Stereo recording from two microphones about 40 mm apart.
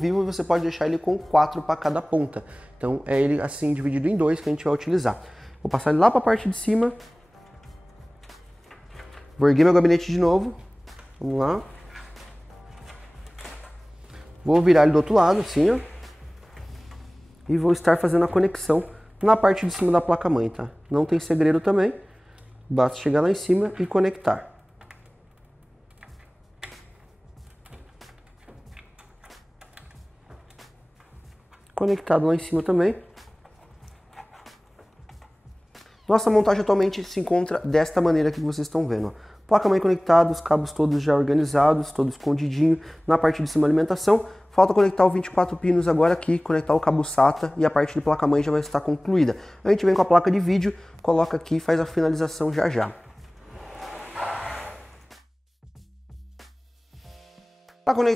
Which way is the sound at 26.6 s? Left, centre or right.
Right.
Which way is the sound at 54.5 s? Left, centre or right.
Centre.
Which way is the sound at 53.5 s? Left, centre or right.
Centre.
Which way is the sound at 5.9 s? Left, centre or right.
Centre.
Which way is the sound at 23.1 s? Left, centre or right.
Centre.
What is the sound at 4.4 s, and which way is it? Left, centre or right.
Speech, centre.